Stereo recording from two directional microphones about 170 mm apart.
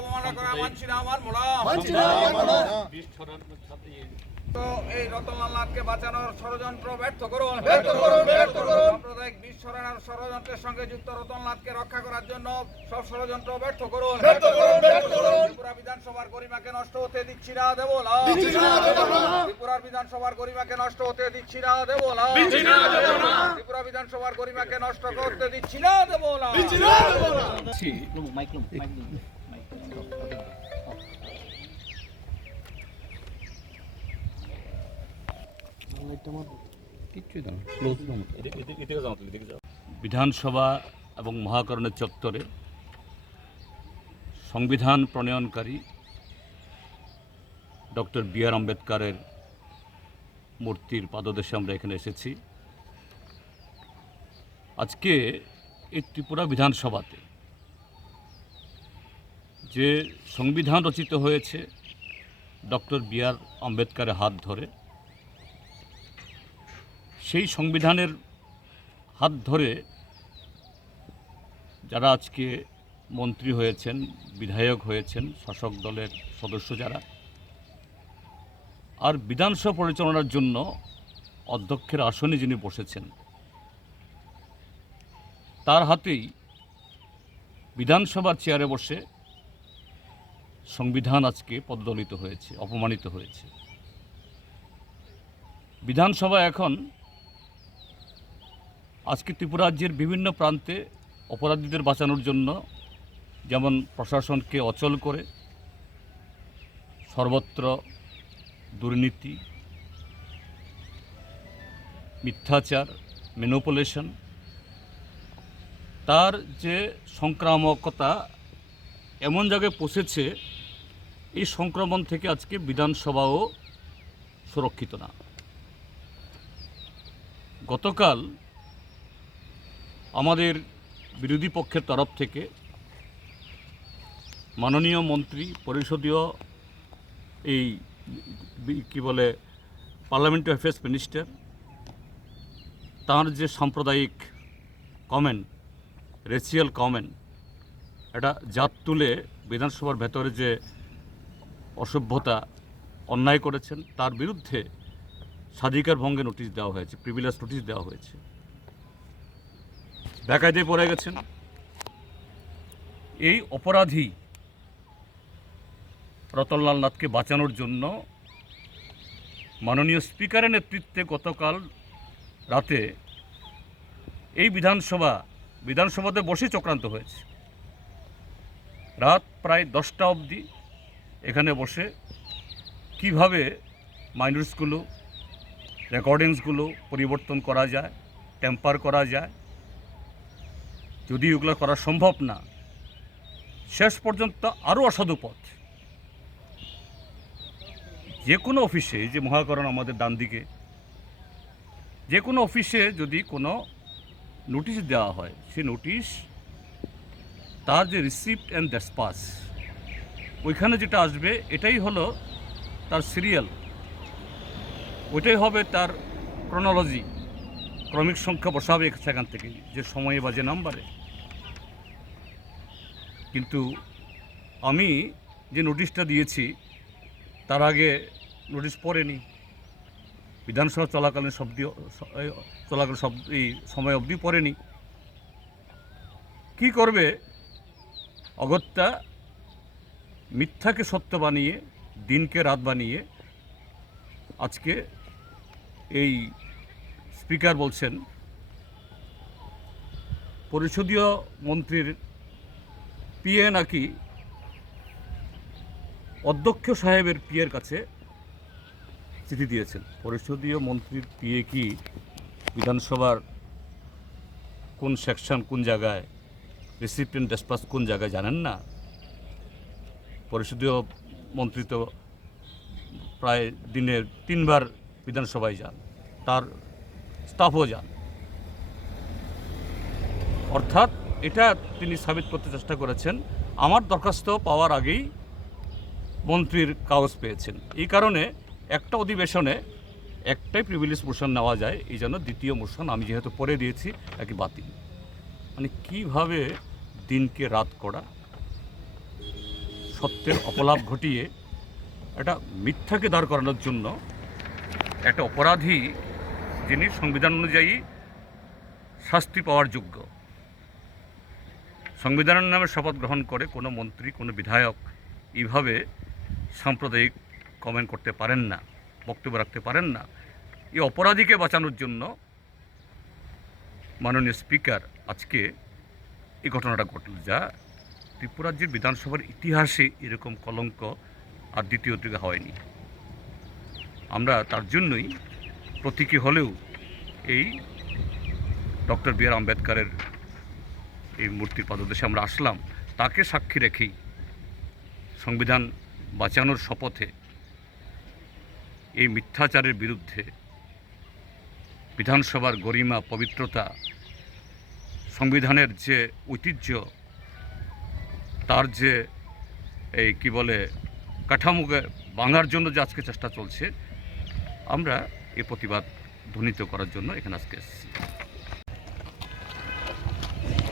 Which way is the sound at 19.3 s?
10° right (ahead or behind).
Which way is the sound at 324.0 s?
15° right (ahead or behind).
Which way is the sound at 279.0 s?
90° left.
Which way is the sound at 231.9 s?
15° right (ahead or behind).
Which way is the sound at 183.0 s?
15° right (ahead or behind).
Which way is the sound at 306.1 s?
80° right.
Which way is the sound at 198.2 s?
15° right (ahead or behind).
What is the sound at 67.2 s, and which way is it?
Speech, 5° right (ahead or behind).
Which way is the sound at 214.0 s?
40° right (ahead or behind).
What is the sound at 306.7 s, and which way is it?
Speech, 15° right (ahead or behind).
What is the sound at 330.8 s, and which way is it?
Speech, 15° right (ahead or behind).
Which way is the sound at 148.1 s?
Centre (ahead or behind).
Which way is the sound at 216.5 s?
15° right (ahead or behind).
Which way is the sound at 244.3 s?
15° right (ahead or behind).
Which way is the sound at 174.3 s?
15° right (ahead or behind).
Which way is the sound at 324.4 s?
15° right (ahead or behind).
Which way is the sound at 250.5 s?
15° right (ahead or behind).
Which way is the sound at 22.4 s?
35° right (ahead or behind).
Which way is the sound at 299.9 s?
Centre (ahead or behind).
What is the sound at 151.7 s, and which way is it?
Speech, 5° left (ahead or behind).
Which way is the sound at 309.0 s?
15° right (ahead or behind).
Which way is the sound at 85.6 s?
10° right (ahead or behind).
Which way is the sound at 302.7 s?
10° right (ahead or behind).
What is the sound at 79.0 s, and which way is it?
A man's voice, 5° right (ahead or behind).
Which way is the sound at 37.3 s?
75° right (ahead or behind).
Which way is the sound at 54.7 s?
5° right (ahead or behind).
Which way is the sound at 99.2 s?
5° right (ahead or behind).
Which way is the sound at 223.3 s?
15° right (ahead or behind).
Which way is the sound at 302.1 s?
Centre (ahead or behind).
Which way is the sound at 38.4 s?
20° right (ahead or behind).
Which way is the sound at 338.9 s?
15° right (ahead or behind).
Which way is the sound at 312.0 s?
15° right (ahead or behind).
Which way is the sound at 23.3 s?
20° right (ahead or behind).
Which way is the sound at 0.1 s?
15° right (ahead or behind).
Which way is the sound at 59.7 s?
5° right (ahead or behind).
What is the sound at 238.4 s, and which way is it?
Speech, 15° right (ahead or behind).